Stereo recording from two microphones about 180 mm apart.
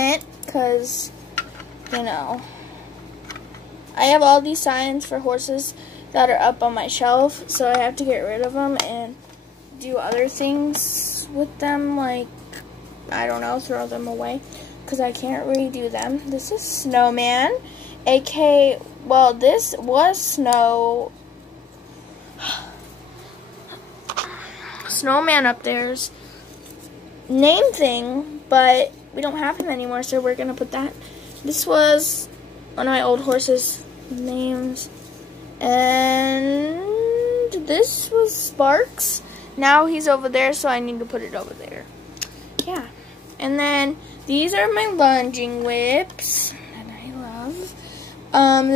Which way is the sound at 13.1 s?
15° left (ahead or behind).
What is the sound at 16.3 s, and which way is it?
A woman's voice, 15° left (ahead or behind).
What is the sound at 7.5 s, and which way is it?
Speech, 10° left (ahead or behind).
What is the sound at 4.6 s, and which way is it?
A woman's voice, 25° left (ahead or behind).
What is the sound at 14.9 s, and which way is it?
Speech, 15° left (ahead or behind).